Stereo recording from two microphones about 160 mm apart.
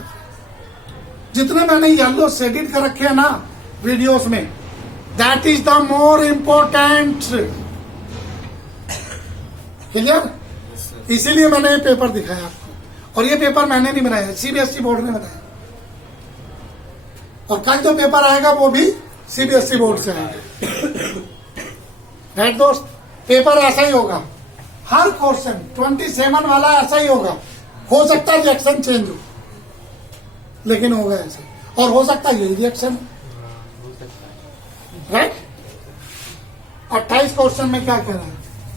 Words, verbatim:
जितने मैंने yellow shaded कर रखे हैं ना वीडियोस में, that is the more important. Clear? इसीलिए मैंने ये पेपर दिखाया आपको, और ये पेपर मैंने नहीं बनाया, सीबीएसई बोर्ड ने बनाया। और कल जो पेपर आएगा वो भी सीबीएसई बोर्ड से आएगा। राइट दोस्त, पेपर ऐसा ही होगा, हर क्वेश्चन सत्ताईस वाला ऐसा ही होगा। हो सकता है रिएक्शन चेंज हो, लेकिन होगा ऐसा, और हो सकता है यही रिएक्शन। राइट? अट्ठाईस क्वेश्चन में क्या कह रहा है?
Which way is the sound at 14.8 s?
15° right (ahead or behind).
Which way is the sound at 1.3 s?
20° right (ahead or behind).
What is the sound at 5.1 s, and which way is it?
Speech, centre (ahead or behind).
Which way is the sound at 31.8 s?
30° right (ahead or behind).